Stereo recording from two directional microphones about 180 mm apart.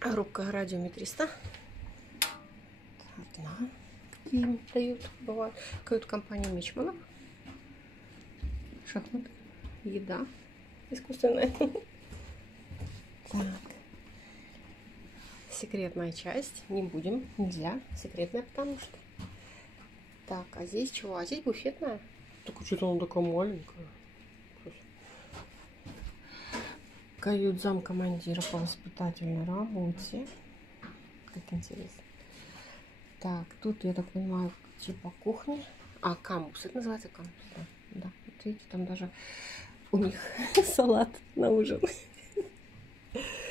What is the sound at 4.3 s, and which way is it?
Speech, 15° left (ahead or behind).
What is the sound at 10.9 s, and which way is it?
Speech, 15° left (ahead or behind).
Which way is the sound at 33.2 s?
20° left (ahead or behind).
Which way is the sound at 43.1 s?
10° left (ahead or behind).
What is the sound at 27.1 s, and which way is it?
Speech, 20° left (ahead or behind).